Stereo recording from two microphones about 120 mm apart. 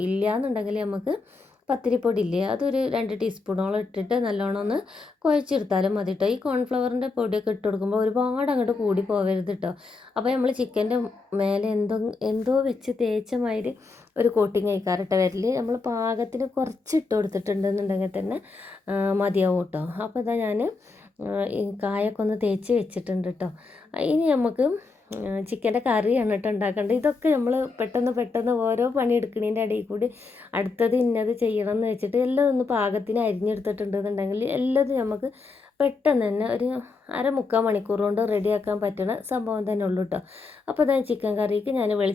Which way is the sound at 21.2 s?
15° right (ahead or behind).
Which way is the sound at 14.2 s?
20° right (ahead or behind).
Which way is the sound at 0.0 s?
10° right (ahead or behind).